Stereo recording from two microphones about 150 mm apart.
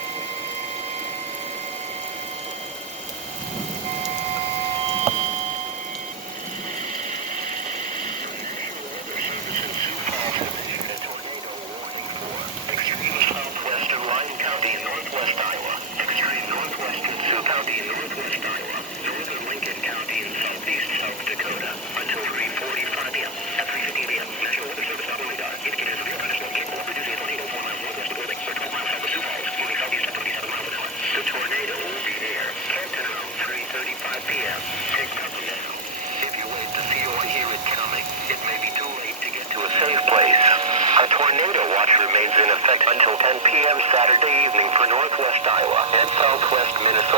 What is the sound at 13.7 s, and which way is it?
Vehicle, 45° right (ahead or behind).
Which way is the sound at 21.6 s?
5° left (ahead or behind).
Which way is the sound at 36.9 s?
45° right (ahead or behind).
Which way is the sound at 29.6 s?
5° left (ahead or behind).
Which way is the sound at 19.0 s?
55° right (ahead or behind).